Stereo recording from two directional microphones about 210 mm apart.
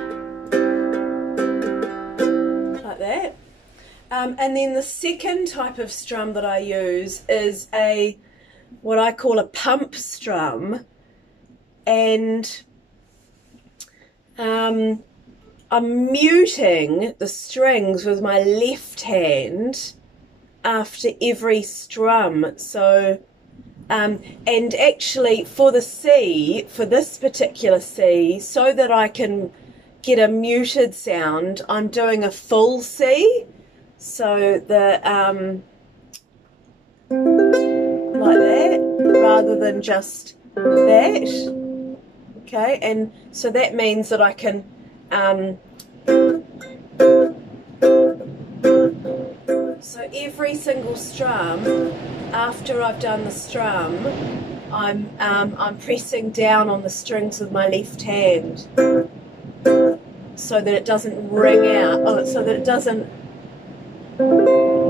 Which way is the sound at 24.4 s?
Centre (ahead or behind).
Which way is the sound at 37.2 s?
Centre (ahead or behind).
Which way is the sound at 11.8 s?
5° left (ahead or behind).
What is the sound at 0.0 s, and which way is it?
Music, 5° left (ahead or behind).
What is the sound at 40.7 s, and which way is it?
A woman's voice, centre (ahead or behind).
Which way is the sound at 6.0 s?
5° left (ahead or behind).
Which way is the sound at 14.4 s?
5° left (ahead or behind).